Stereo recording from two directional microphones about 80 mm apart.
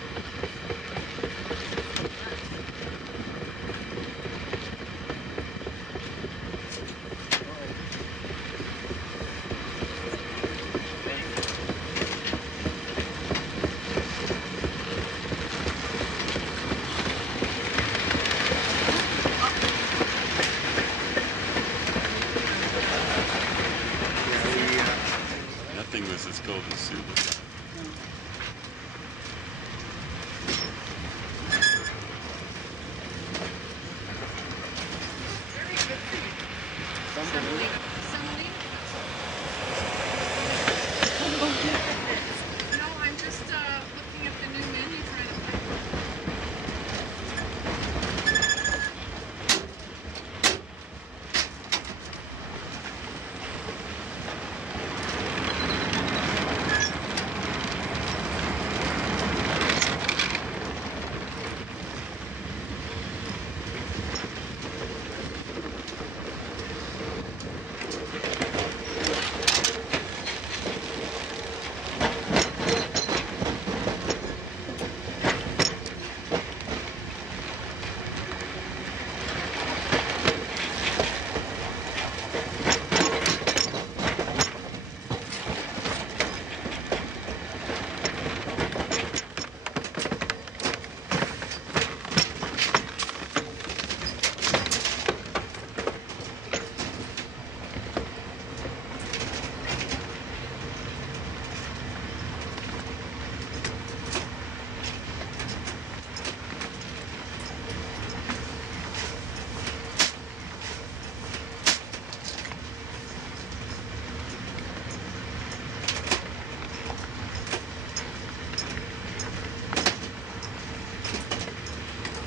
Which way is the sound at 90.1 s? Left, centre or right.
Centre.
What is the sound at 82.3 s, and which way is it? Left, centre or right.
Train, centre.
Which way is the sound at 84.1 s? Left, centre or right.
Right.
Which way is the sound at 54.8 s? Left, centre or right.
Centre.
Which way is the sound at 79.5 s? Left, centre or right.
Centre.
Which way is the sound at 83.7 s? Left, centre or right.
Right.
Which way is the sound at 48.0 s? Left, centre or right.
Right.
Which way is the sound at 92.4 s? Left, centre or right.
Centre.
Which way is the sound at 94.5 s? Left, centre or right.
Centre.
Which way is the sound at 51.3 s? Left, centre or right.
Right.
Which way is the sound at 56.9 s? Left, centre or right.
Centre.